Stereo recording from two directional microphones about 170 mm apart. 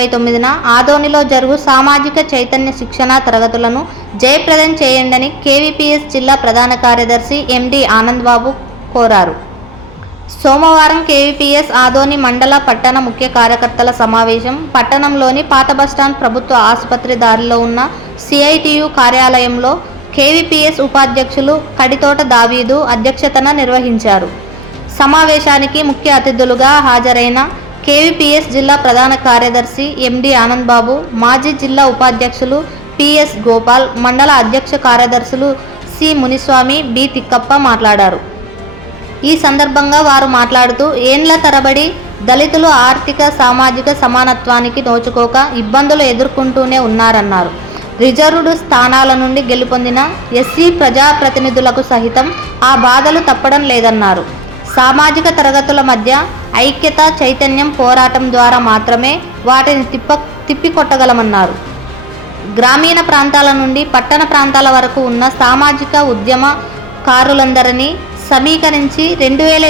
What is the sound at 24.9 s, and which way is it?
A woman's voice, 25° right (ahead or behind).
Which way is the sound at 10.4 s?
25° right (ahead or behind).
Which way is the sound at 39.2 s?
25° right (ahead or behind).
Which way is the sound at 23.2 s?
25° right (ahead or behind).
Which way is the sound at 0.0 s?
25° right (ahead or behind).